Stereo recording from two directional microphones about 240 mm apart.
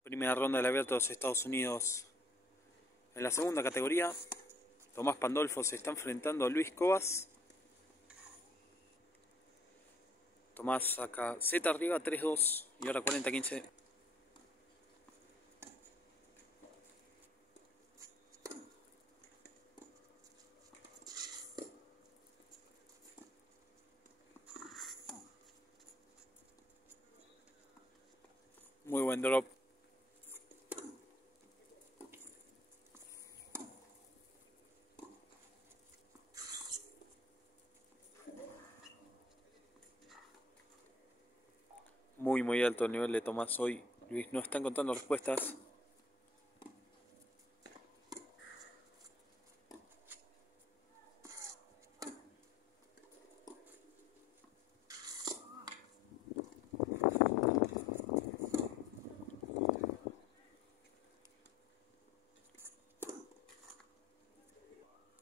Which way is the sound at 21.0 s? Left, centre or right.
Centre.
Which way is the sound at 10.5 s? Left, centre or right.
Centre.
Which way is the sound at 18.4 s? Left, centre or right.
Centre.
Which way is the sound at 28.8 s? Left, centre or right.
Centre.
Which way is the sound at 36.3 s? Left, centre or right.
Centre.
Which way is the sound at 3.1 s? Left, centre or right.
Centre.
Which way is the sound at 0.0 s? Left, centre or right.
Centre.